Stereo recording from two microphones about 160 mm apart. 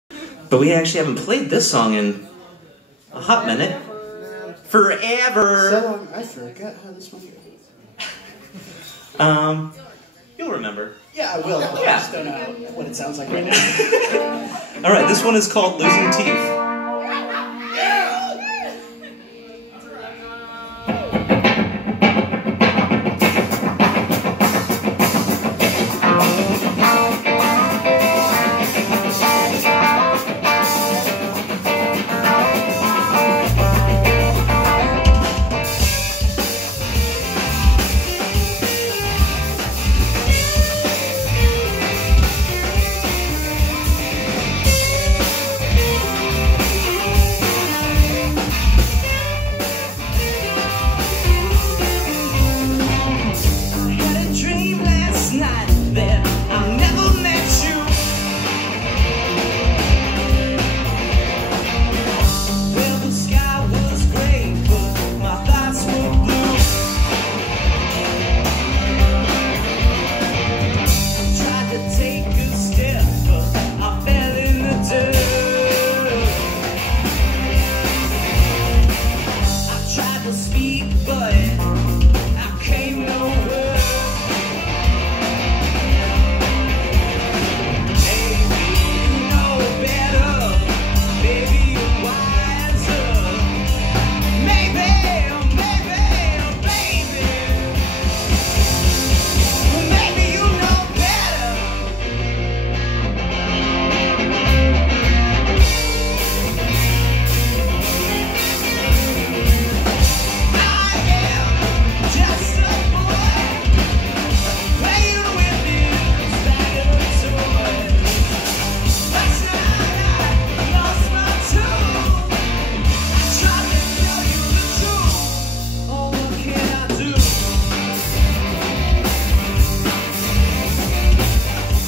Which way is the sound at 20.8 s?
40° left (ahead or behind).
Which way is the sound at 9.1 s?
40° left (ahead or behind).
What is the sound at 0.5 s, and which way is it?
Speech, 40° left (ahead or behind).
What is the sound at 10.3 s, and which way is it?
Speech, 40° left (ahead or behind).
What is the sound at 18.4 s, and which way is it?
Music, 60° right (ahead or behind).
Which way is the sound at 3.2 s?
40° left (ahead or behind).